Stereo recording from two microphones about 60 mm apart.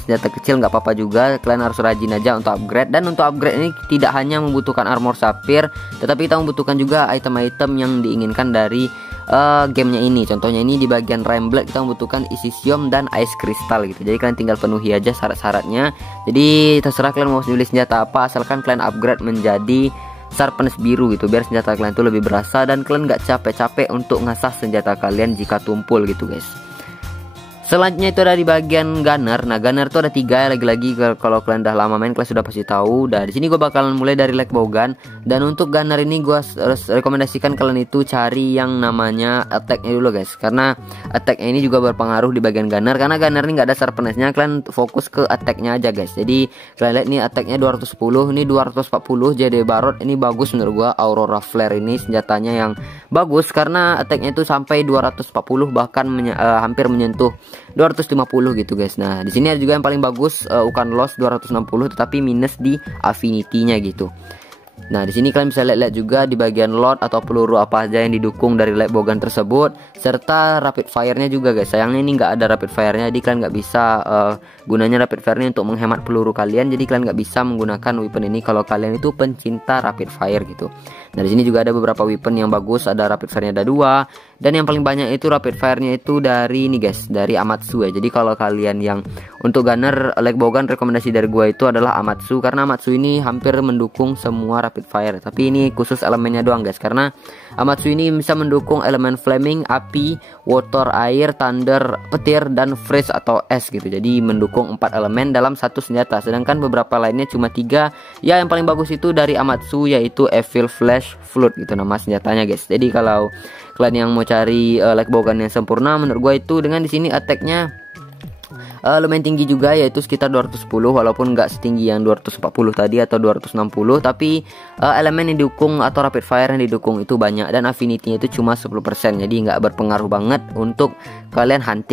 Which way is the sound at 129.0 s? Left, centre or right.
Centre.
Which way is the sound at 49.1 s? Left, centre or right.
Right.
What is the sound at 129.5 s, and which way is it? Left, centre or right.
Speech, centre.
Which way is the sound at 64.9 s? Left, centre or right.
Right.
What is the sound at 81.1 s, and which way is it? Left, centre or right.
Speech, right.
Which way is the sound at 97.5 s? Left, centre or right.
Right.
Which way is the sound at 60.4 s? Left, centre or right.
Right.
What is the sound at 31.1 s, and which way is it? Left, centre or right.
Speech, centre.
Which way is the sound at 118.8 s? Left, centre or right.
Right.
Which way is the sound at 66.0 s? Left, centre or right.
Right.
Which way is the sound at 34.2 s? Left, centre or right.
Right.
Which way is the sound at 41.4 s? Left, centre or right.
Centre.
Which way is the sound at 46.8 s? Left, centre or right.
Right.